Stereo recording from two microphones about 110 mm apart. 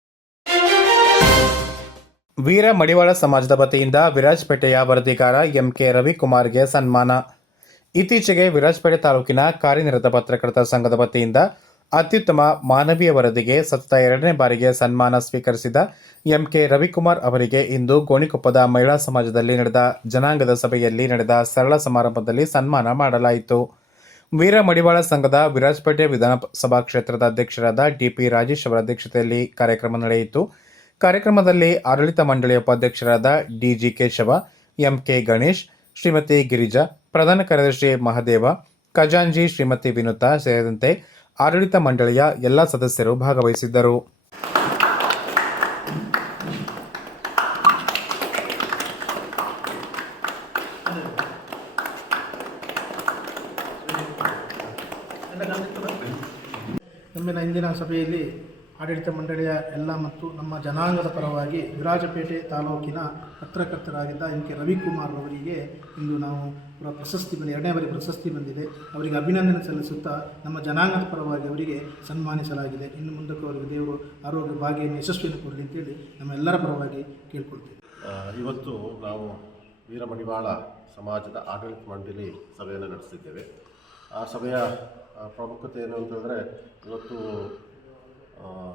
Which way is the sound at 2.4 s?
30° left (ahead or behind).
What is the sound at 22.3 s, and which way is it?
Speech, 35° left (ahead or behind).